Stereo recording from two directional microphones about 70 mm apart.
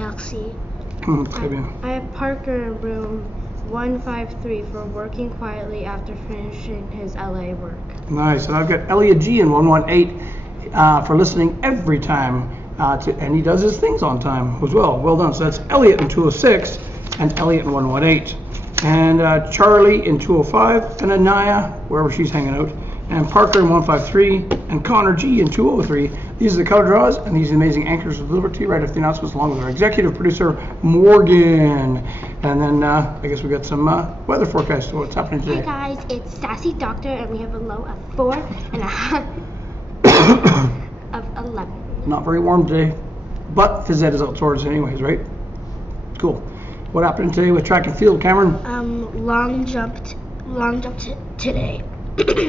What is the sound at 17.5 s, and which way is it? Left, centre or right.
Speech, right.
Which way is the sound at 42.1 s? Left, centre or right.
Right.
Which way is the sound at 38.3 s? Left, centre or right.
Right.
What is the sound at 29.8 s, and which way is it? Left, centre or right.
Speech, right.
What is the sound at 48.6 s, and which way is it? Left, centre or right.
A woman's voice, centre.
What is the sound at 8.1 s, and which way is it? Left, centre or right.
A man's voice, right.